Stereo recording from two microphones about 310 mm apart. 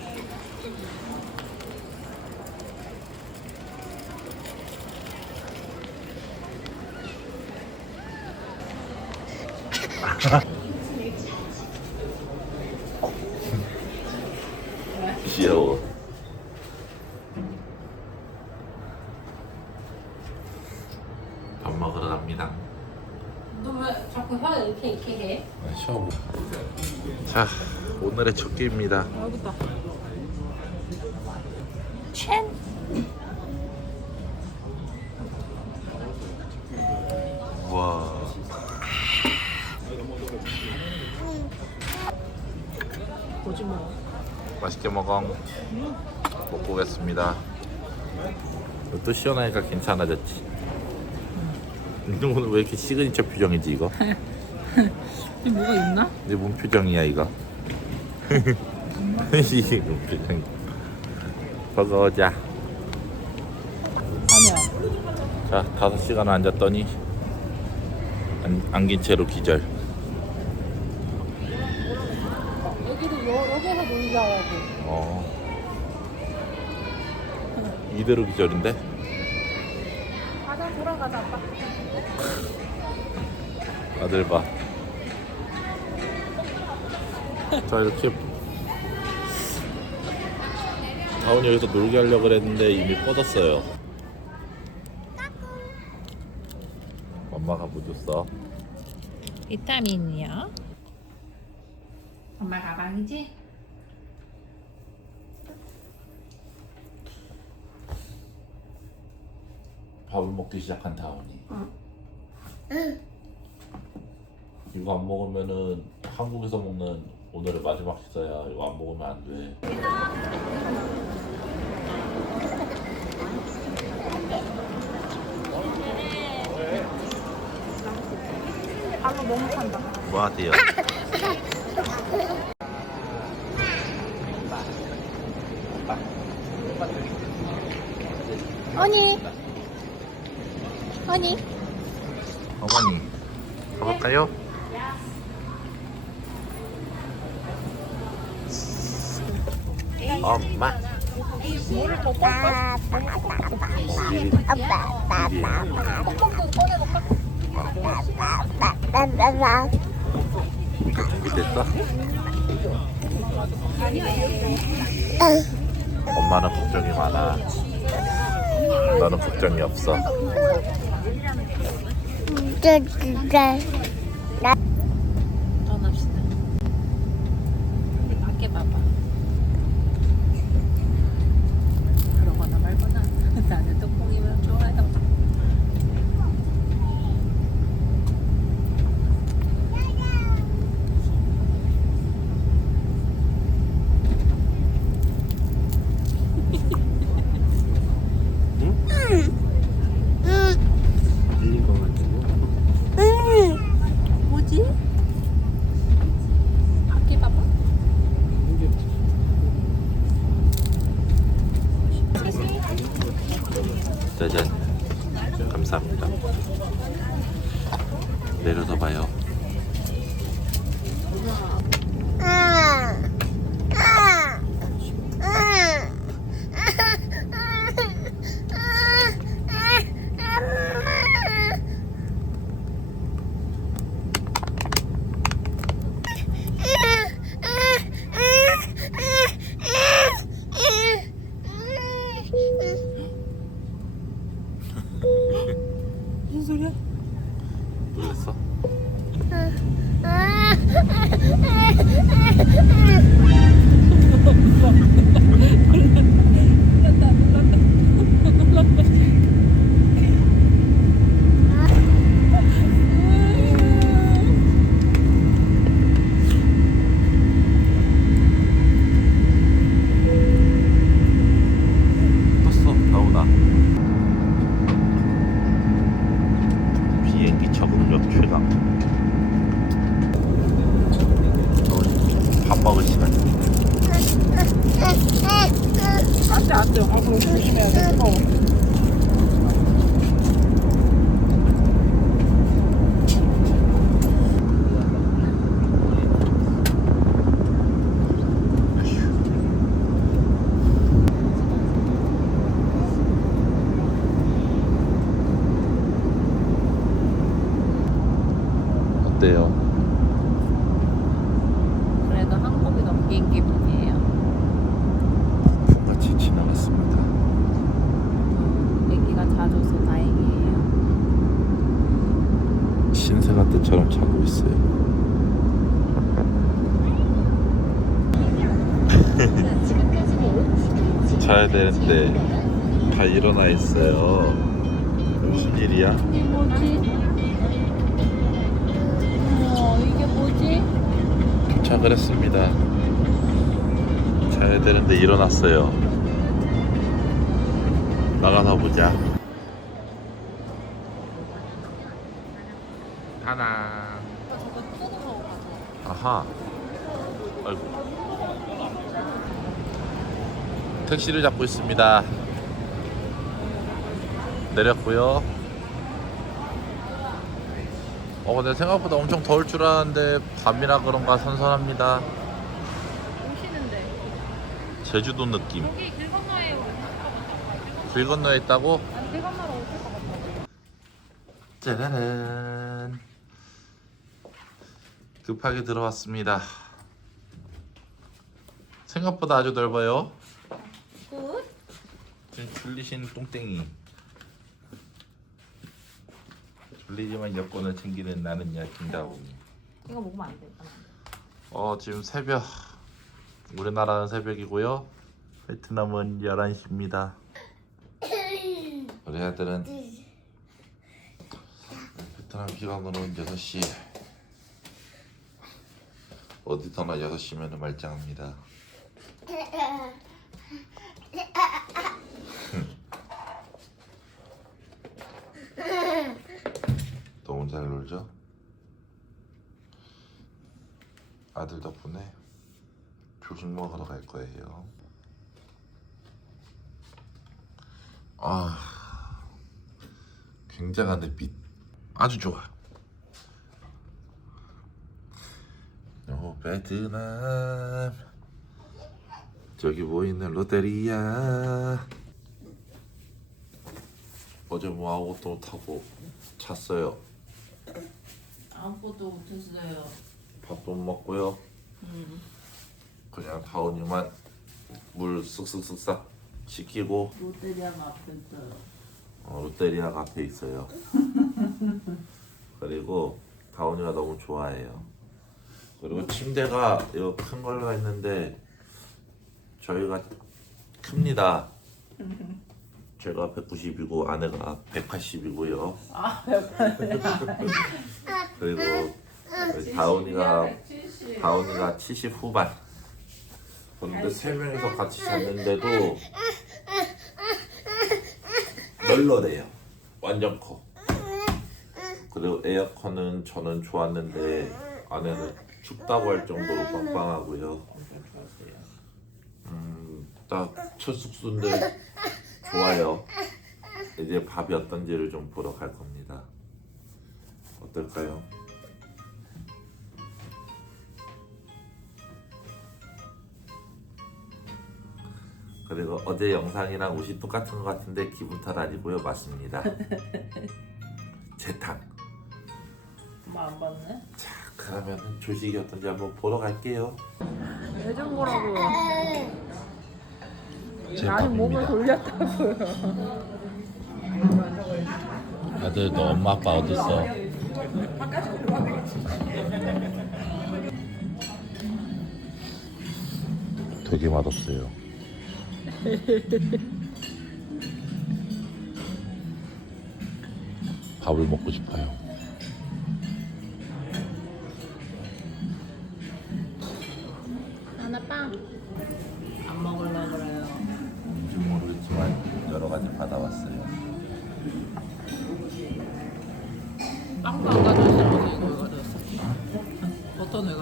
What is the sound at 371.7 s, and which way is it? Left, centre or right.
Speech, centre.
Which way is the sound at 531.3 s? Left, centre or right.
Centre.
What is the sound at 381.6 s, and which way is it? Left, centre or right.
Speech, centre.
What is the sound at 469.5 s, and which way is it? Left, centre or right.
Speech, centre.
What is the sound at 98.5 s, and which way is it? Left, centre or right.
Keys jangling, centre.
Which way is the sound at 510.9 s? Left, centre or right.
Centre.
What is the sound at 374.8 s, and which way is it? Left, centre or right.
Speech, centre.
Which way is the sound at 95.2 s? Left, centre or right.
Centre.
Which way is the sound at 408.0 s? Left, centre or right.
Centre.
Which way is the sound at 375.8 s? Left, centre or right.
Right.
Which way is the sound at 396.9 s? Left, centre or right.
Centre.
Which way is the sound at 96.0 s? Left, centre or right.
Centre.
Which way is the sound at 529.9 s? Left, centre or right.
Right.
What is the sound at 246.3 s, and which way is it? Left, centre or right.
Vehicle, right.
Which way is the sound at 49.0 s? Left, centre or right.
Centre.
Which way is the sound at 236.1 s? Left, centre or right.
Centre.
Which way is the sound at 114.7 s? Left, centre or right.
Centre.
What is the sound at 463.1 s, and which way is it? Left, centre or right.
Speech, centre.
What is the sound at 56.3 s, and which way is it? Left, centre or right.
Speech, centre.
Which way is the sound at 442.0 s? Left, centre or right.
Centre.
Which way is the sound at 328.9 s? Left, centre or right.
Left.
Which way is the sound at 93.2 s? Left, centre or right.
Right.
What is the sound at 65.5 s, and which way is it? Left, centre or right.
Speech, centre.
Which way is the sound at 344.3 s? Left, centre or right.
Left.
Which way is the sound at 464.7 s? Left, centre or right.
Centre.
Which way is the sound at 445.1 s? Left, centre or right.
Centre.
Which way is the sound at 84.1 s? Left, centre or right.
Centre.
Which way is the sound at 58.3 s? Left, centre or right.
Centre.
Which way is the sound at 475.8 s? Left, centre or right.
Centre.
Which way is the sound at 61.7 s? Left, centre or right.
Centre.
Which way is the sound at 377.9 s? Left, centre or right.
Centre.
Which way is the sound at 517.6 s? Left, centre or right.
Centre.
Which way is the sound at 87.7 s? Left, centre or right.
Centre.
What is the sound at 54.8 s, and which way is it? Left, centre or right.
Speech, right.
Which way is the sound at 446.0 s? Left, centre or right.
Centre.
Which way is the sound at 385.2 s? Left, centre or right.
Centre.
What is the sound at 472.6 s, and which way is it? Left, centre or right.
Speech, centre.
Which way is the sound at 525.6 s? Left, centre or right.
Centre.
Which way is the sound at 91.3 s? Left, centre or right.
Right.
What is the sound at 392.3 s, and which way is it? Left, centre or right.
Speech, centre.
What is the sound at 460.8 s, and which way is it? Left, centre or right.
Speech, centre.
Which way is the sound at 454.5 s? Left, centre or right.
Centre.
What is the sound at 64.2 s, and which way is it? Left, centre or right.
Squeak, centre.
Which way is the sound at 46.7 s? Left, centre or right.
Centre.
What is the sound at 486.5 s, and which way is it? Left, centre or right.
Speech, centre.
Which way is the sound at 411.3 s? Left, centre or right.
Centre.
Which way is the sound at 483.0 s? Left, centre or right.
Centre.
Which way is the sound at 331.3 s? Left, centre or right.
Left.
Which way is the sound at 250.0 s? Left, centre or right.
Centre.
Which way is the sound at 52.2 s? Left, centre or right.
Centre.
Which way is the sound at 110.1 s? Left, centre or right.
Centre.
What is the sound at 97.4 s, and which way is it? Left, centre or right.
A man's voice, centre.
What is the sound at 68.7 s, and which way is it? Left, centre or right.
Speech, centre.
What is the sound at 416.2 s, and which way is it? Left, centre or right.
Speech, centre.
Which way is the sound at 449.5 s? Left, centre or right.
Centre.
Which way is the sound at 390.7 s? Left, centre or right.
Centre.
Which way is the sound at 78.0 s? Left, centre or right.
Centre.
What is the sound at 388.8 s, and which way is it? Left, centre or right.
Speech, centre.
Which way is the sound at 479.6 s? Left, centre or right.
Centre.